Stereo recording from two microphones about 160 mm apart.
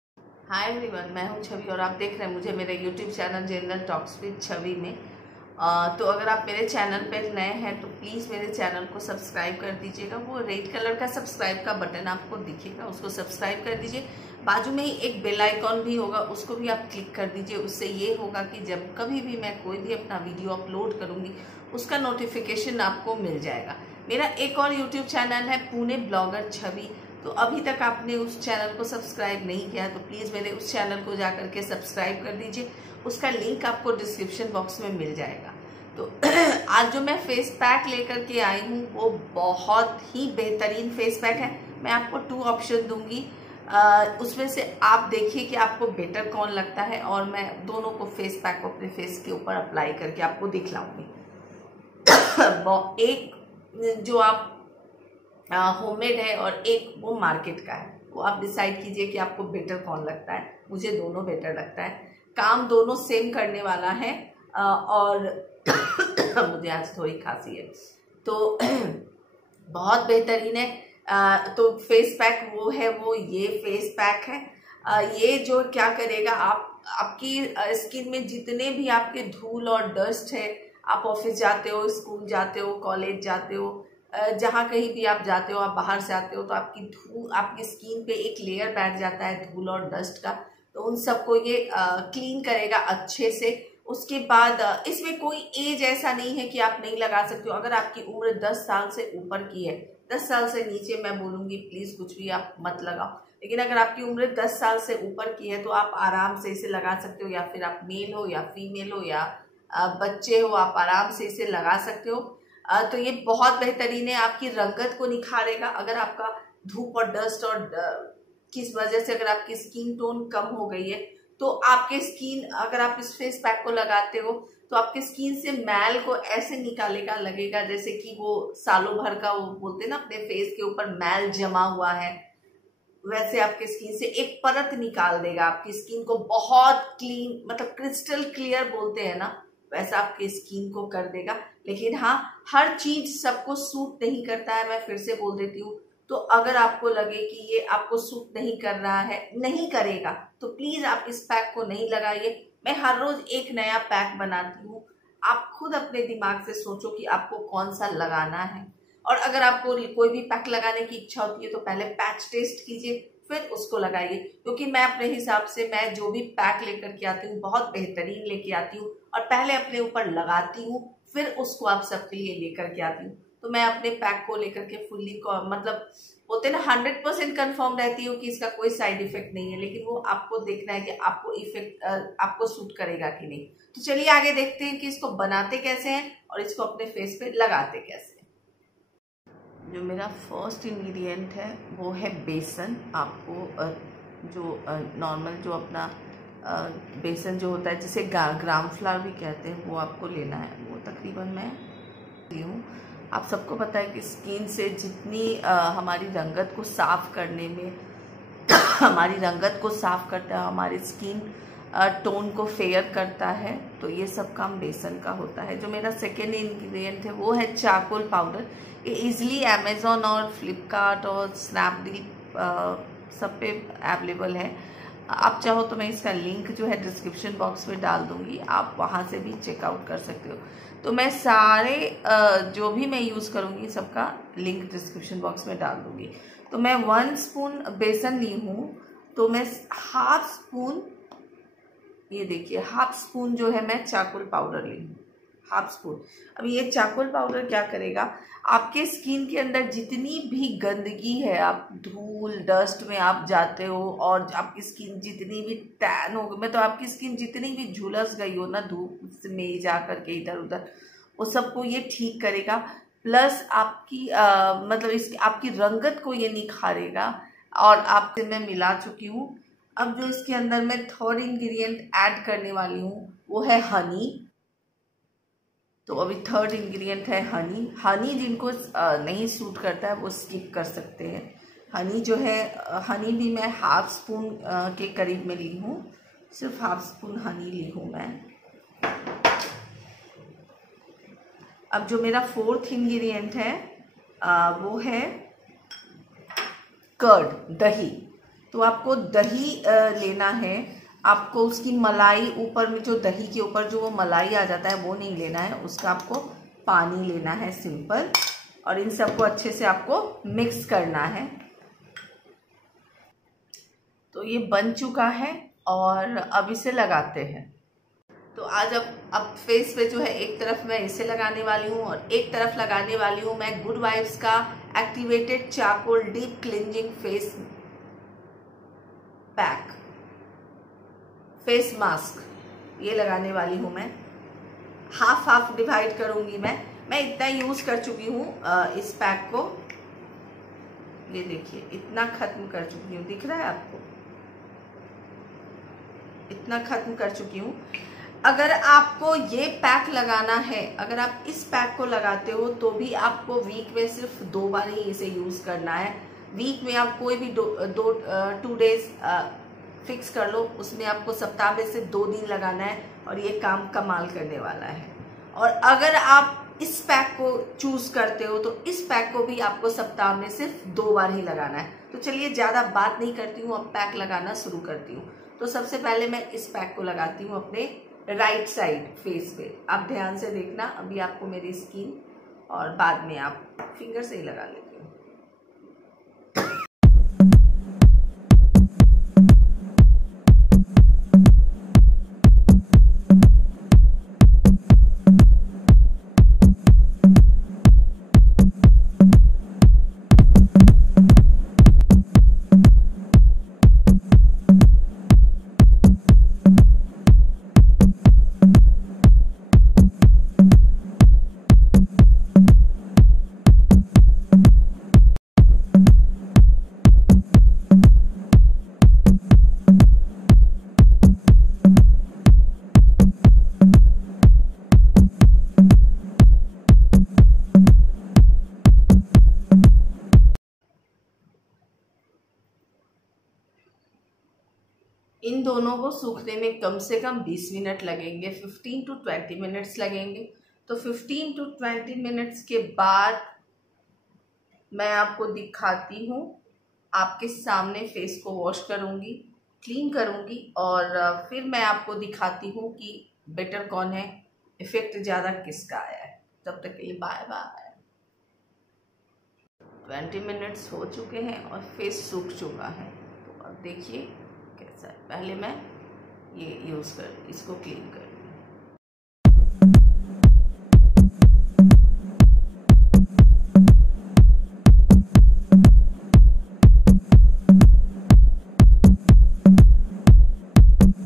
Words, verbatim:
Hi everyone, मैं हूं छवि और आप देख रहे हैं मुझे मेरे YouTube channel general talks with छवि में। आ, तो अगर आप मेरे चैनल पर नए हैं तो प्लीज़ मेरे चैनल को सब्सक्राइब कर दीजिएगा। वो रेड कलर का सब्सक्राइब का बटन आपको दिखेगा, उसको सब्सक्राइब कर दीजिए। बाजू में ही एक बेल आइकॉन भी होगा, उसको भी आप क्लिक कर दीजिए। उससे ये होगा कि जब कभी भी मैं कोई भी अपना वीडियो अपलोड करूँगी उसका नोटिफिकेशन आपको मिल जाएगा। मेरा एक और यूट्यूब चैनल है पुणे ब्लॉगर छवि, तो अभी तक आपने उस चैनल को सब्सक्राइब नहीं किया तो प्लीज़ मेरे उस चैनल को जा करके सब्सक्राइब कर दीजिए। उसका लिंक आपको डिस्क्रिप्शन बॉक्स में मिल जाएगा। तो आज जो मैं फेस पैक लेकर के आई हूँ वो बहुत ही बेहतरीन फेस पैक है। मैं आपको टू ऑप्शन दूंगी, आ, उसमें से आप देखिए कि आपको बेटर कौन लगता है और मैं दोनों को फेस पैक को अपने फेस के ऊपर अप्लाई करके आपको दिखलाऊंगी। एक जो आप होममेड है और एक वो मार्केट का है, वो आप डिसाइड कीजिए कि आपको बेटर कौन लगता है। मुझे दोनों बेटर लगता है, काम दोनों सेम करने वाला है। आ, और मुझे आज थोड़ी खांसी है तो बहुत बेहतरीन है। आ, तो फेस पैक वो है, वो ये फेस पैक है। आ, ये जो क्या करेगा, आप आपकी स्किन में जितने भी आपके धूल और डस्ट है, आप ऑफिस जाते हो, स्कूल जाते हो, कॉलेज जाते हो, जहाँ कहीं भी आप जाते हो, आप बाहर से आते हो तो आपकी धूल आपकी स्किन पे एक लेयर बैठ जाता है धूल और डस्ट का, तो उन सबको ये आ, क्लीन करेगा अच्छे से। उसके बाद इसमें कोई एज ऐसा नहीं है कि आप नहीं लगा सकते हो। अगर आपकी उम्र दस साल से ऊपर की है, दस साल से नीचे मैं बोलूँगी प्लीज़ कुछ भी आप मत लगाओ, लेकिन अगर आपकी उम्र दस साल से ऊपर की है तो आप आराम से इसे लगा सकते हो। या फिर आप मेल हो या फीमेल हो या बच्चे हो, आप आराम से इसे लगा सकते हो। तो ये बहुत बेहतरीन है, आपकी रंगत को निखारेगा। अगर आपका धूप और डस्ट और किस वजह से अगर आपकी स्किन टोन कम हो गई है तो आपके स्किन, अगर आप इस फेस पैक को लगाते हो तो आपके स्किन से मैल को ऐसे निकालेगा, लगेगा जैसे कि वो सालों भर का, वो बोलते हैं ना अपने फेस के ऊपर मैल जमा हुआ है, वैसे आपके स्किन से एक परत निकाल देगा। आपकी स्किन को बहुत क्लीन, मतलब क्रिस्टल क्लियर बोलते हैं ना, वैसा आपकी स्किन को कर देगा। लेकिन हाँ, हर चीज सबको सूट नहीं करता है, मैं फिर से बोल देती हूँ। तो अगर आपको लगे कि ये आपको सूट नहीं कर रहा है, नहीं करेगा, तो प्लीज आप इस पैक को नहीं लगाइए। मैं हर रोज एक नया पैक बनाती हूँ, आप खुद अपने दिमाग से सोचो कि आपको कौन सा लगाना है। और अगर आपको कोई भी पैक लगाने की इच्छा होती है तो पहले पैच टेस्ट कीजिए, फिर उसको लगाइए। क्योंकि मैं अपने हिसाब से, मैं जो भी पैक लेकर के आती हूँ बहुत बेहतरीन लेके आती हूँ और पहले अपने ऊपर लगाती हूँ, फिर उसको आप सबके लिए लेकर के आती हूँ। तो मैं अपने पैक को लेकर के फुल्ली, मतलब बोलते हैं ना, हंड्रेड परसेंट कन्फर्म रहती हूँ कि इसका कोई साइड इफेक्ट नहीं है, लेकिन वो आपको देखना है कि आपको इफेक्ट आपको सूट करेगा कि नहीं। तो चलिए आगे देखते हैं कि इसको बनाते कैसे हैं और इसको अपने फेस पे लगाते कैसे हैं। जो मेरा फर्स्ट इंग्रेडिएंट है वो है बेसन। आपको जो नॉर्मल जो अपना बेसन जो होता है, जिसे ग्राम फ्लावर भी कहते हैं, वो आपको लेना है। वो तकरीबन मैं ली हूँ। आप सबको पता है कि स्किन से जितनी आ, हमारी रंगत को साफ करने में हमारी रंगत को साफ करता है, हमारी स्किन टोन को फेयर करता है, तो ये सब काम बेसन का होता है। जो मेरा सेकेंड इंग्रेडिएंट है वो है चारकोल पाउडर। ये ईजिली अमेज़ॉन और फ्लिपकार्ट और स्नैपडील सब पे अवेलेबल है। आप चाहो तो मैं इसका लिंक जो है डिस्क्रिप्शन बॉक्स में डाल दूंगी, आप वहाँ से भी चेकआउट कर सकते हो। तो मैं सारे जो भी मैं यूज़ करूँगी सबका लिंक डिस्क्रिप्शन बॉक्स में डाल दूंगी। तो मैं वन स्पून बेसन ली हूँ, तो मैं हाफ स्पून ये देखिए हाफ स्पून जो है मैं चारकोल पाउडर ली हूँ, हाफ स्पून। अब ये चारकोल पाउडर क्या करेगा, आपके स्किन के अंदर जितनी भी गंदगी है, आप धूल डस्ट में आप जाते हो और आपकी स्किन जितनी भी टैन हो गई, मैं तो आपकी स्किन जितनी भी झुलस गई हो ना धूप में जा कर के इधर उधर, वो सबको ये ठीक करेगा। प्लस आपकी आ, मतलब इस आपकी रंगत को ये निखारेगा। और आपसे मैं मिला चुकी हूँ। अब जो इसके अंदर मैं थर्ड इंग्रेडिएंट ऐड करने वाली हूँ वो है हनी। तो अभी थर्ड इंग्रेडिएंट है हनी। हनी जिनको नहीं सूट करता है वो स्किप कर सकते हैं। हनी जो है, हनी भी मैं हाफ स्पून के करीब में ली हूँ, सिर्फ हाफ स्पून हनी ली हूँ मैं। अब जो मेरा फोर्थ इंग्रेडिएंट है आ, वो है कर्ड, दही। तो आपको दही आ, लेना है। आपको उसकी मलाई ऊपर में, जो दही के ऊपर जो वो मलाई आ जाता है वो नहीं लेना है, उसका आपको पानी लेना है सिंपल। और इन सबको अच्छे से आपको मिक्स करना है। तो ये बन चुका है और अब इसे लगाते हैं। तो आज अब अब फेस पे जो है एक तरफ मैं इसे लगाने वाली हूँ और एक तरफ लगाने वाली हूँ मैं गुड वाइब्स का activated charcoal deep cleansing face pack, face mask. ये लगाने वाली हूँ मैं। हाफ हाफ डिवाइड करूँगी मैं मैं इतना यूज़ कर चुकी हूँ इस पैक को। ये देखिए इतना ख़त्म कर चुकी हूँ, दिख रहा है आपको, इतना ख़त्म कर चुकी हूँ। अगर आपको ये पैक लगाना है, अगर आप इस पैक को लगाते हो तो भी आपको वीक में सिर्फ दो बार ही इसे यूज़ करना है। वीक में आप कोई भी दो दो टू डेज फिक्स कर लो, उसमें आपको सप्ताह में से दो दिन लगाना है और ये काम कमाल करने वाला है। और अगर आप इस पैक को चूज़ करते हो तो इस पैक को भी आपको सप्ताह में सिर्फ दो बार ही लगाना है। तो चलिए ज़्यादा बात नहीं करती हूँ, अब पैक लगाना शुरू करती हूँ। तो सबसे पहले मैं इस पैक को लगाती हूँ अपने राइट साइड फेस पे। आप ध्यान से देखना, अभी आपको मेरी स्किन और बाद में आप फिंगर से ही लगा लेते हो। इन दोनों को सूखने में कम से कम बीस मिनट लगेंगे, पंद्रह टू बीस मिनट्स लगेंगे। तो पंद्रह टू बीस मिनट्स के बाद मैं आपको दिखाती हूँ, आपके सामने फेस को वॉश करूँगी, क्लीन करूँगी और फिर मैं आपको दिखाती हूँ कि बेटर कौन है, इफ़ेक्ट ज़्यादा किसका आया है। तब तक के लिए बाय बाय। बीस मिनट्स हो चुके हैं और फेस सूख चुका है। तो अब देखिए कैसा है। पहले मैं ये यूज़ कर इसको क्लीन कर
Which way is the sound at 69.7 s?
Centre (ahead or behind).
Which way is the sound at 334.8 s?
5° right (ahead or behind).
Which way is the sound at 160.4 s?
Centre (ahead or behind).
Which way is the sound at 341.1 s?
5° left (ahead or behind).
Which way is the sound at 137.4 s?
Centre (ahead or behind).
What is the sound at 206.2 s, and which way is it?
A woman's voice, 10° right (ahead or behind).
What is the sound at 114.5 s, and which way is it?
A woman's voice, centre (ahead or behind).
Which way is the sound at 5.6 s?
Centre (ahead or behind).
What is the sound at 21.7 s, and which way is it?
A woman's voice, centre (ahead or behind).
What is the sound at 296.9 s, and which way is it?
A woman's voice, 10° right (ahead or behind).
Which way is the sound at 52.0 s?
Centre (ahead or behind).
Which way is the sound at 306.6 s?
20° right (ahead or behind).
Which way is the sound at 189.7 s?
5° right (ahead or behind).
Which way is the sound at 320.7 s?
Centre (ahead or behind).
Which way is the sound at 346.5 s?
Centre (ahead or behind).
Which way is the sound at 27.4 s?
5° right (ahead or behind).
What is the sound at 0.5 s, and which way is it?
A woman's voice, centre (ahead or behind).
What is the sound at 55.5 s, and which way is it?
A woman's voice, centre (ahead or behind).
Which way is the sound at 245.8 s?
Centre (ahead or behind).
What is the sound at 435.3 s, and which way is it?
Speech, 5° left (ahead or behind).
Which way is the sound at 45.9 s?
5° right (ahead or behind).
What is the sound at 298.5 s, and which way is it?
A woman's voice, 20° right (ahead or behind).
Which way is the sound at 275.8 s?
10° right (ahead or behind).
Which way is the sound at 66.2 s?
5° right (ahead or behind).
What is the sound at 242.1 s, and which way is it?
A woman's voice, 15° right (ahead or behind).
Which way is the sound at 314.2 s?
5° right (ahead or behind).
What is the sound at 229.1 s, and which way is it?
A woman's voice, 15° right (ahead or behind).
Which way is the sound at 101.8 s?
Centre (ahead or behind).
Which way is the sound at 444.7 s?
Centre (ahead or behind).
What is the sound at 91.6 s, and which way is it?
A woman's voice, centre (ahead or behind).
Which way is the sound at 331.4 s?
5° left (ahead or behind).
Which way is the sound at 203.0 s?
10° right (ahead or behind).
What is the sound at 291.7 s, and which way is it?
A woman's voice, 15° right (ahead or behind).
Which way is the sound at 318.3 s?
Centre (ahead or behind).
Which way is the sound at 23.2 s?
Centre (ahead or behind).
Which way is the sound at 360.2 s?
Centre (ahead or behind).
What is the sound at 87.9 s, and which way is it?
A woman's voice, centre (ahead or behind).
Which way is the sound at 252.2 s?
15° right (ahead or behind).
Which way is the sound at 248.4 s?
10° right (ahead or behind).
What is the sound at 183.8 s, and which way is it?
A woman's voice, centre (ahead or behind).